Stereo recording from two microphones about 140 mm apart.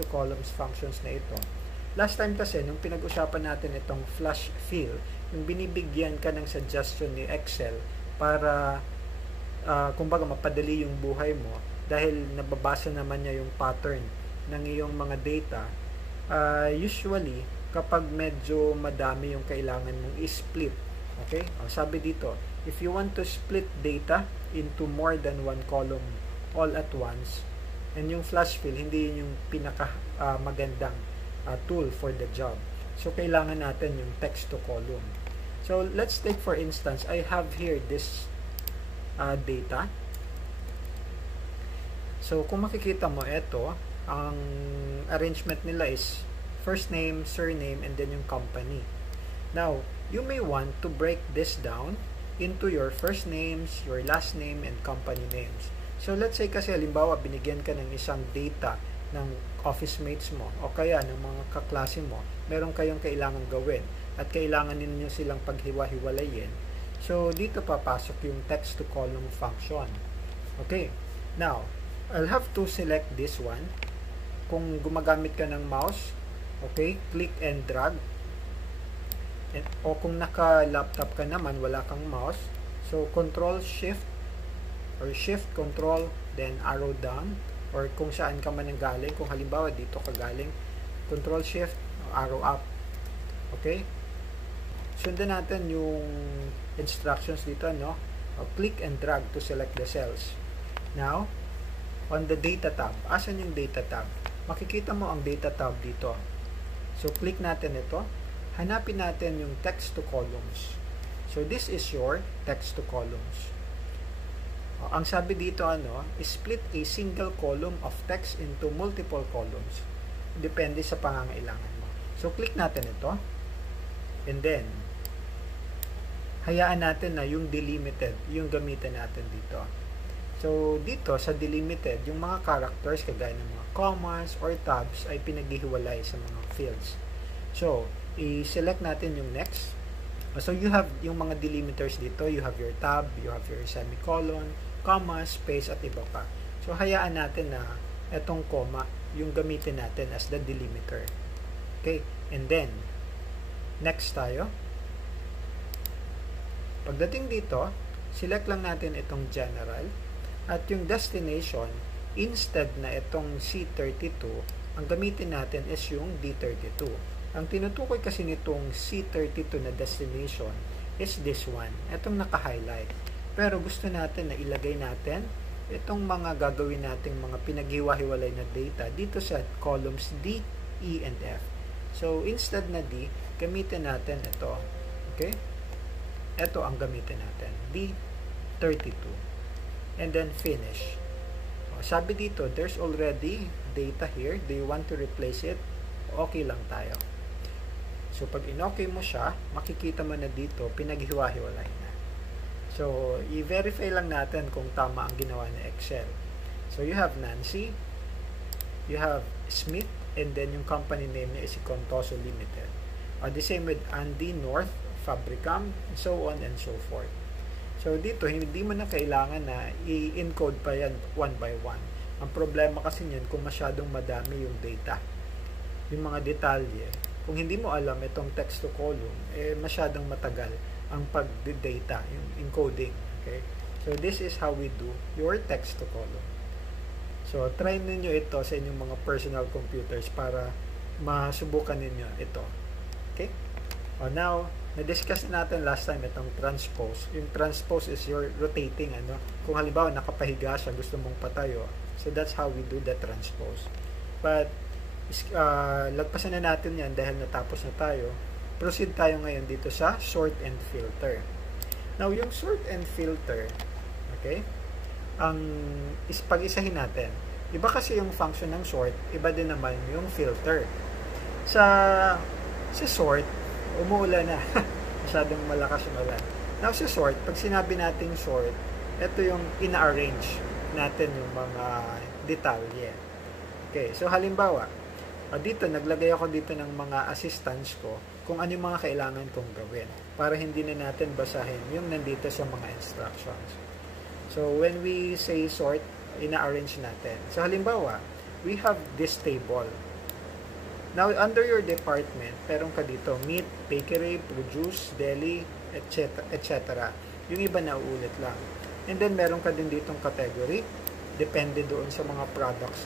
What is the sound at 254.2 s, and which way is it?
Speech, 10° left (ahead or behind).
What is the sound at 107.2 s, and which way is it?
Speech, 10° left (ahead or behind).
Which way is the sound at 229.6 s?
10° left (ahead or behind).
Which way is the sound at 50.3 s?
10° left (ahead or behind).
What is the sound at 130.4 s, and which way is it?
Speech, 10° left (ahead or behind).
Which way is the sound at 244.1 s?
10° left (ahead or behind).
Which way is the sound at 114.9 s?
10° left (ahead or behind).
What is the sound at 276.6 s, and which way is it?
Speech, 20° left (ahead or behind).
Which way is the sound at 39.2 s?
5° left (ahead or behind).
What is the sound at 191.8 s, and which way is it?
Speech, 10° left (ahead or behind).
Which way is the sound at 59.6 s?
10° left (ahead or behind).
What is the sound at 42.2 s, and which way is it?
Speech, 10° left (ahead or behind).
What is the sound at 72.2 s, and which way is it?
Speech, 10° left (ahead or behind).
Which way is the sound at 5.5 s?
10° left (ahead or behind).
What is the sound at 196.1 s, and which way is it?
Speech, 5° left (ahead or behind).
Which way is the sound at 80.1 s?
10° left (ahead or behind).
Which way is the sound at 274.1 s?
15° left (ahead or behind).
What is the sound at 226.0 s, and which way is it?
Speech, 5° left (ahead or behind).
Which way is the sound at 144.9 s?
10° left (ahead or behind).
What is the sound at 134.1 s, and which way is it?
Speech, 10° left (ahead or behind).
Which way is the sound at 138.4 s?
10° left (ahead or behind).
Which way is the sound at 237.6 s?
10° left (ahead or behind).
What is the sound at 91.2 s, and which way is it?
Speech, 10° left (ahead or behind).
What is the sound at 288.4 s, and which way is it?
Speech, 10° left (ahead or behind).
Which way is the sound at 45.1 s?
10° left (ahead or behind).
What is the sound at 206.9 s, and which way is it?
Speech, 15° left (ahead or behind).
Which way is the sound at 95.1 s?
10° left (ahead or behind).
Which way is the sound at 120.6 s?
10° left (ahead or behind).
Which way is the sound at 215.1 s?
10° left (ahead or behind).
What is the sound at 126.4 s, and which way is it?
Speech, 10° left (ahead or behind).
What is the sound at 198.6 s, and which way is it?
Speech, 15° left (ahead or behind).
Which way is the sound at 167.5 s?
10° left (ahead or behind).